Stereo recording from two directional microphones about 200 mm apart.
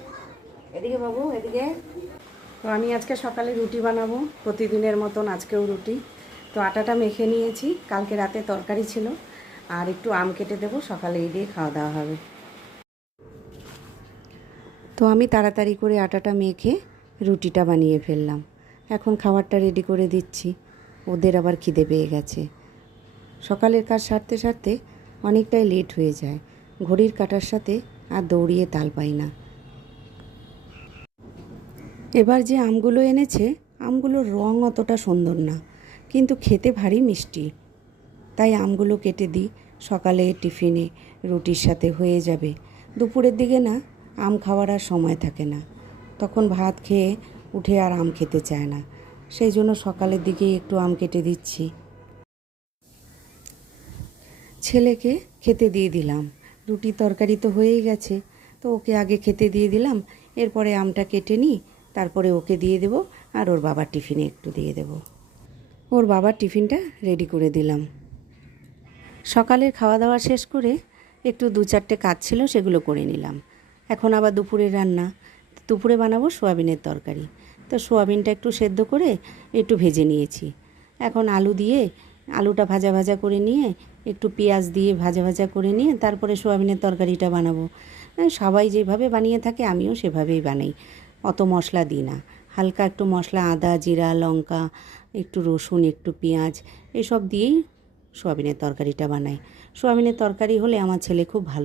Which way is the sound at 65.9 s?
40° right (ahead or behind).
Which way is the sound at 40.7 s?
35° right (ahead or behind).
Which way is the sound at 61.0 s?
35° right (ahead or behind).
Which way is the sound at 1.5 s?
10° right (ahead or behind).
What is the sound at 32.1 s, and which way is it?
A woman's voice, 40° right (ahead or behind).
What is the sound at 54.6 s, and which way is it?
A woman's voice, 35° right (ahead or behind).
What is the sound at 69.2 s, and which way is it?
A woman's voice, 40° right (ahead or behind).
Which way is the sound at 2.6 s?
5° left (ahead or behind).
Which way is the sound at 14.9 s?
40° right (ahead or behind).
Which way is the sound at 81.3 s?
35° right (ahead or behind).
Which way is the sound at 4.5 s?
Centre (ahead or behind).